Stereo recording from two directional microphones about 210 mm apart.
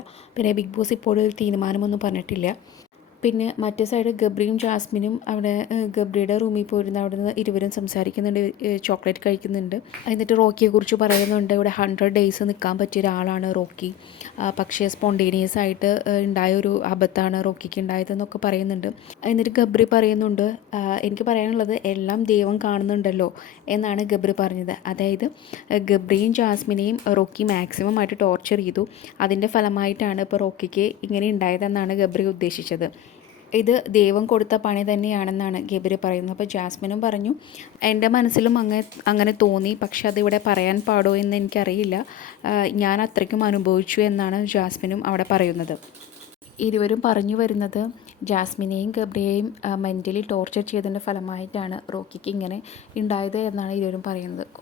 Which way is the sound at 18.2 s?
35° left (ahead or behind).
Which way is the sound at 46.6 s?
30° left (ahead or behind).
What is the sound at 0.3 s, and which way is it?
A woman's voice, 35° left (ahead or behind).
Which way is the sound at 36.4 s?
35° left (ahead or behind).